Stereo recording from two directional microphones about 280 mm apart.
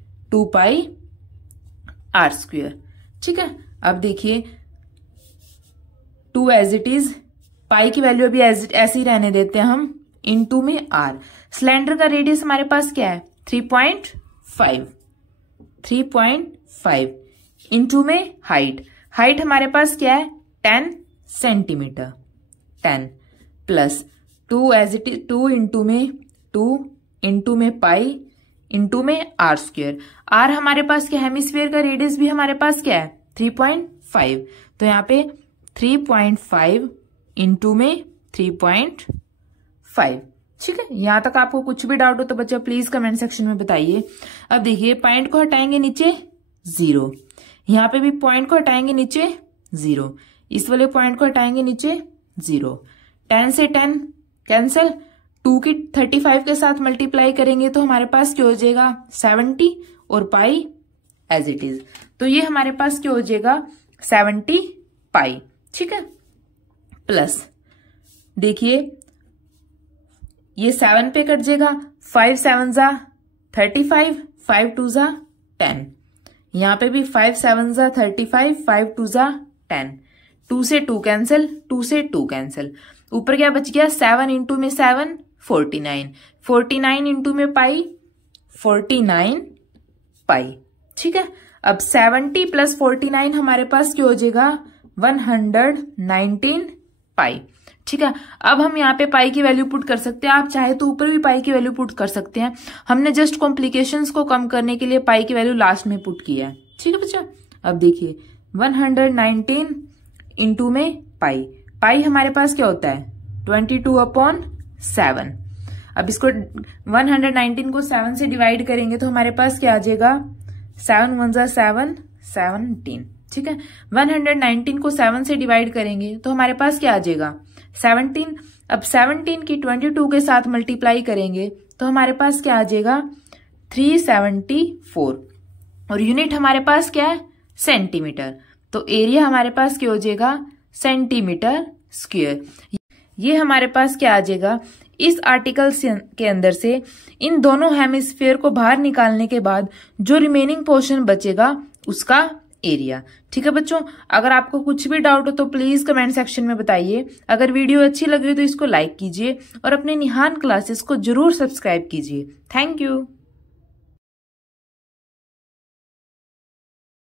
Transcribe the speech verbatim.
To pi are square. ठीक है, अब देखिए टू एज इट इज, पाई की वैल्यू अभी ऐसे ही रहने देते हैं हम, इनटू में आर। सिलेंडर का रेडियस हमारे पास क्या है, three point five, three point five into में हाइट, हाइट हमारे पास क्या है ten centimetre, ten plus two as it is, two into में टू इंटू में पाई इंटू में आर स्क्वेयर। आर हमारे पास क्या, हेमिस्फीयर का रेडियस भी हमारे पास क्या है थ्री पॉइंट फाइव, तो यहाँ पे थ्री पॉइंट फाइव इंटू में थ्री पॉइंट फाइव। ठीक है, यहां तक आपको कुछ भी डाउट हो तो बच्चा प्लीज कमेंट सेक्शन में बताइए। अब देखिए पॉइंट को हटाएंगे नीचे जीरो, यहाँ पे भी पॉइंट को हटाएंगे नीचे जीरो, इस वाले पॉइंट को हटाएंगे नीचे जीरो, टेन से टेन कैंसिल, टू की थर्टी फाइव के साथ मल्टीप्लाई करेंगे तो हमारे पास क्या हो जाएगा सेवेंटी, और पाई एज इट इज, तो ये हमारे पास क्या हो जाएगा सेवेंटी पाई। ठीक है, प्लस देखिए ये सेवन पे कट जाएगा, फाइव सेवन जा थर्टी फाइव, फाइव टू जा टेन, यहाँ पे भी फाइव सेवन जा थर्टी फाइव, फाइव टू जा टेन, टू से टू कैंसिल, टू से टू कैंसिल, ऊपर क्या बच गया सेवन इंटू में seven forty nine, forty nine into में पाई फोर्टी नाइन पाई। ठीक है, अब सेवेंटी प्लस फोर्टी नाइन हमारे पास क्या हो जाएगा वन हंड्रेड नाइनटीन पाई। ठीक है, अब हम यहाँ पे पाई की वैल्यू पुट कर सकते हैं, आप चाहे तो ऊपर भी पाई की वैल्यू पुट कर सकते हैं, हमने जस्ट कॉम्प्लिकेशंस को कम करने के लिए पाई की वैल्यू लास्ट में पुट किया है। ठीक है बच्चा, अब देखिए वन हंड्रेड नाइनटीन इंटू में पाई, पाई हमारे पास क्या होता है ट्वेंटी टू अपॉन सेवन, अब इसको वन हंड्रेड नाइनटीन को सेवन से डिवाइड करेंगे तो हमारे पास क्या आ जाएगा सेवन वन जा सेवन, सेवनटीन। ठीक है, वन हंड्रेड नाइनटीन को सेवन से डिवाइड करेंगे तो हमारे पास क्या आ जाएगा सेवनटीन, अब सेवनटीन की ट्वेंटी टू के साथ मल्टीप्लाई करेंगे तो हमारे पास क्या आ जाएगा थ्री सेवेंटी फोर, और यूनिट हमारे पास क्या है सेंटीमीटर, तो एरिया हमारे पास क्या हो जाएगा सेंटीमीटर स्क्वायर। ये हमारे पास क्या आ जाएगा, इस आर्टिकल के अंदर से इन दोनों हेमिस्फीयर को बाहर निकालने के बाद जो रिमेनिंग पोर्शन बचेगा उसका एरिया। ठीक है बच्चों, अगर आपको कुछ भी डाउट हो तो प्लीज कमेंट सेक्शन में बताइए। अगर वीडियो अच्छी लगी तो इसको लाइक कीजिए और अपने निहान क्लासेस को जरूर सब्सक्राइब कीजिए। Thank you.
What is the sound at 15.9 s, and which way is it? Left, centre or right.
A woman's voice, centre.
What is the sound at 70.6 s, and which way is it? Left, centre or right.
A woman's voice, centre.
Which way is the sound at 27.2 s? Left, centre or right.
Centre.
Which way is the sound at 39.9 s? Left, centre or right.
Centre.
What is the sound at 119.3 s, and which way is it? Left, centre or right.
A woman's voice, centre.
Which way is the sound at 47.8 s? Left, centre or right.
Centre.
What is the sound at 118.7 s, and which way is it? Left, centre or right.
A woman's voice, centre.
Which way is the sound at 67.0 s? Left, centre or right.
Centre.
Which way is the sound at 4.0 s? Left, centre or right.
Centre.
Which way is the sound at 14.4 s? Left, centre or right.
Right.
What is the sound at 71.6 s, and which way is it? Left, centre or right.
A woman's voice, centre.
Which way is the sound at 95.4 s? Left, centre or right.
Centre.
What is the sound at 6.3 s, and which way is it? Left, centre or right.
A woman's voice, centre.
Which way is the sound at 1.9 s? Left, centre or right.
Centre.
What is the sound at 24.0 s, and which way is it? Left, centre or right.
A woman's voice, centre.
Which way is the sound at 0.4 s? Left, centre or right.
Centre.